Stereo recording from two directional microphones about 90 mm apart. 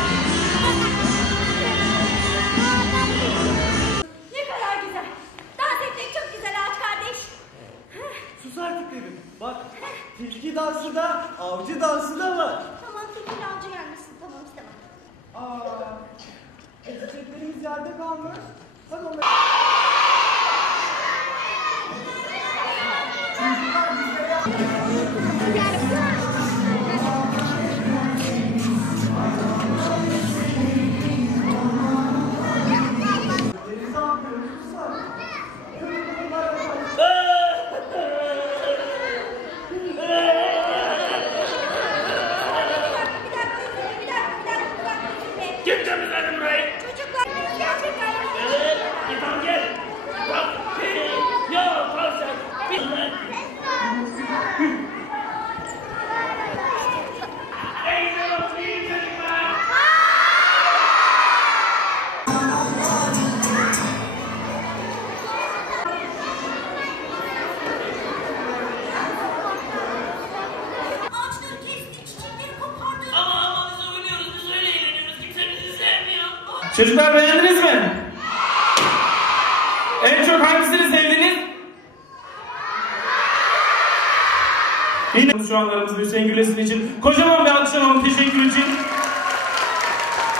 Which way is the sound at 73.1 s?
45° left (ahead or behind).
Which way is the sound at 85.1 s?
50° left (ahead or behind).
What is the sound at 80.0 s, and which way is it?
Music, 45° left (ahead or behind).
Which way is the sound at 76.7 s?
50° left (ahead or behind).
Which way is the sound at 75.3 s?
45° left (ahead or behind).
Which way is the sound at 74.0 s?
45° left (ahead or behind).